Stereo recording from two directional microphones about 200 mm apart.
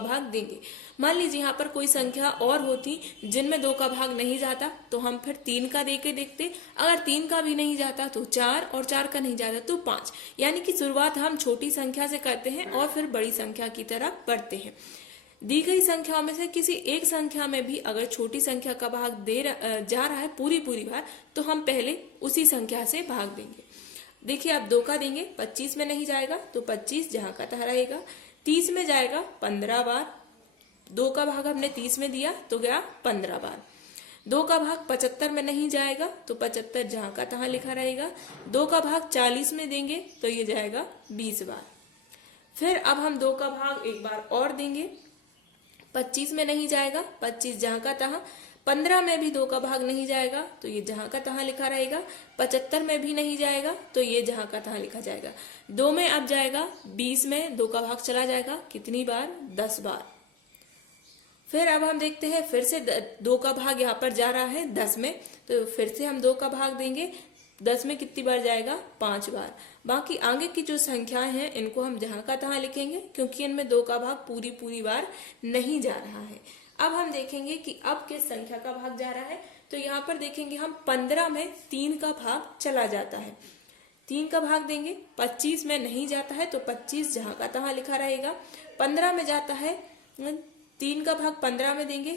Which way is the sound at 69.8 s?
40° left (ahead or behind).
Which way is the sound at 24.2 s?
40° left (ahead or behind).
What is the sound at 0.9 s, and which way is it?
A woman's voice, 40° left (ahead or behind).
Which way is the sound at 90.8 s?
40° left (ahead or behind).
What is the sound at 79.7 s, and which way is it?
A woman's voice, 40° left (ahead or behind).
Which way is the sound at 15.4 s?
40° left (ahead or behind).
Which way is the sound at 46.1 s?
40° left (ahead or behind).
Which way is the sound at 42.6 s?
40° left (ahead or behind).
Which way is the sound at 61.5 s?
40° left (ahead or behind).